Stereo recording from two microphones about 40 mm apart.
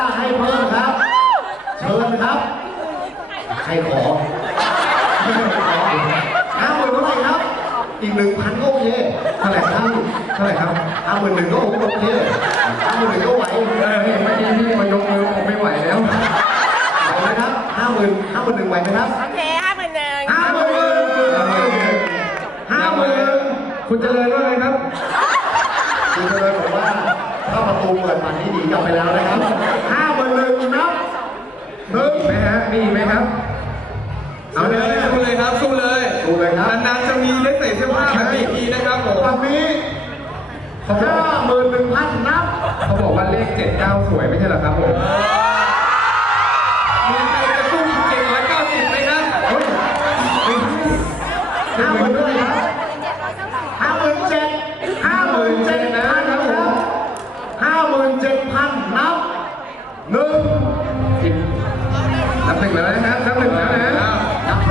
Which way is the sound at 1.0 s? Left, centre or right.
Centre.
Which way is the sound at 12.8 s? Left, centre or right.
Right.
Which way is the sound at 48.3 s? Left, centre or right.
Left.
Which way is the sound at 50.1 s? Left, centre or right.
Centre.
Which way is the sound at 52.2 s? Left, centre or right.
Centre.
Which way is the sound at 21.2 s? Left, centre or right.
Right.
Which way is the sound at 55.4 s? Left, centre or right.
Left.